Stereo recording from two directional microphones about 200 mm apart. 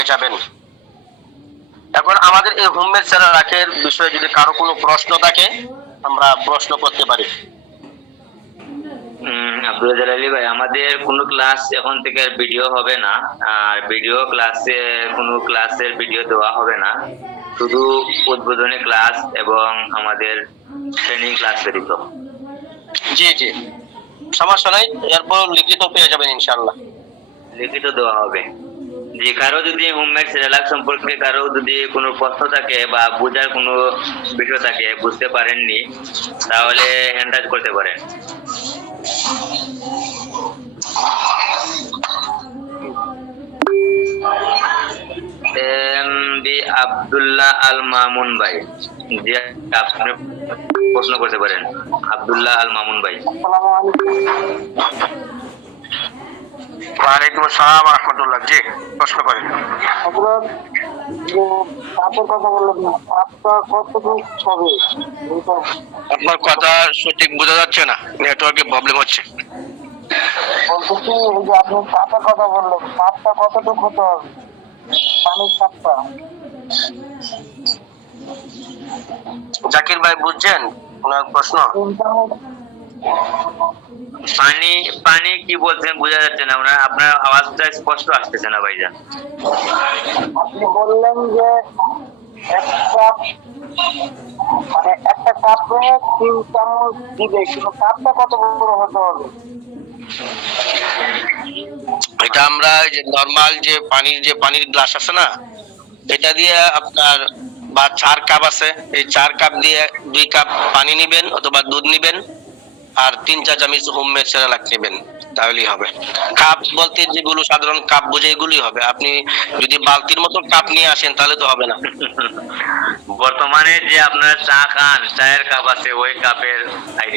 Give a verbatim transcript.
যাবেন। এখন আমাদের এই হোমমেড সেরালাকের বিষয়ে যদি কারো কোনো প্রশ্ন থাকে আমরা প্রশ্ন করতে পারি। আব্দুল আলী ভাই, আমাদের কোনো ক্লাস এখন থেকে ভিডিও হবে না, আর ভিডিও ক্লাসে কোনো ক্লাসের ভিডিও দেওয়া হবে না, শুধু উদ্বোধনী ক্লাস এবং আমাদের ট্রেনিং ক্লাস ব্যতীত। জি জি, সমস্যা নাই, এরপর লিখিত পেয়ে যাবেন ইনশাআল্লাহ। লিখিত দেওয়া হবে। জি, কারো যদি হোমমেড সেরেলাক সম্পর্কে কারো যদি কোনো প্রশ্ন থাকে বা বোঝার কোনো বিষয় থাকে, বুঝতে পারেননি, তাহলে হ্যান্ড রাইজ করতে পারেন। এম ডি আব্দুল্লাহ আল মামুন ভাই, জি আপনি প্রশ্ন করতে পারেন। আব্দুল্লাহ আল মামুন ভাই। ওয়ালাইকুম আসসালাম ওয়া রাহমাতুল্লাহ। জি, প্রশ্ন করেন। হযরত যে পাপের কথা বললেন না, পাপটা কতটুকু হবে? আপনার কথা সঠিক বোঝা যাচ্ছে না, নেটওয়ার্কে প্রবলেম হচ্ছে। বলতেছি এই যে আপনি পাপের কথা বললেন, পাপটা কতটুকু হতে হবে? পানির পাপটা। জাকির ভাই বুঝছেন ওনার প্রশ্ন? পানি পানি কি বলছেন বোঝা যাচ্ছে না, ওনার আপনার আওয়াজটা স্পষ্ট আসতেছে না ভাইজান। আপনি বললেন যে এক কাপ মানে একটা কাপে তিন চামচ দিবে, কিন্তু কাপটা কত বড় হতে হবে? এটা আমরা যে নরমাল যে পানির যে পানির গ্লাস আছে না, এটা দিয়ে আপনার বা চার কাপ আছে, এই চার কাপ দিয়ে দুই কাপ পানি নিবেন অথবা দুধ নিবেন, আর তিন চা চামচ হোমমেড সেরেলাক নেবেন, তাহলেই হবে। কাপ বলতে যেগুলো সাধারণ কাপ বুঝে এগুলি হবে। আপনি যদি বালতির মতো কাপ নিয়ে আসেন তাহলে তো হবে না। বর্তমানে যে আপনার চা খান, চায়ের কাপ আছে, ওই কাপের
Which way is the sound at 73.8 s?
30° right (ahead or behind).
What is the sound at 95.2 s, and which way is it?
Music, 25° right (ahead or behind).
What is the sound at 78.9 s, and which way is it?
A man's voice, 5° right (ahead or behind).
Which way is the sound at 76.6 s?
5° right (ahead or behind).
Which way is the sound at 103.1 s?
5° right (ahead or behind).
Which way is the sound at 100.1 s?
5° right (ahead or behind).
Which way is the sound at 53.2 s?
25° right (ahead or behind).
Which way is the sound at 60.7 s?
5° right (ahead or behind).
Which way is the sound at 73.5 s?
5° right (ahead or behind).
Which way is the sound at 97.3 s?
5° right (ahead or behind).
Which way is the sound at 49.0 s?
5° right (ahead or behind).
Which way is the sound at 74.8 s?
5° right (ahead or behind).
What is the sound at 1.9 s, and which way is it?
Speech, 5° right (ahead or behind).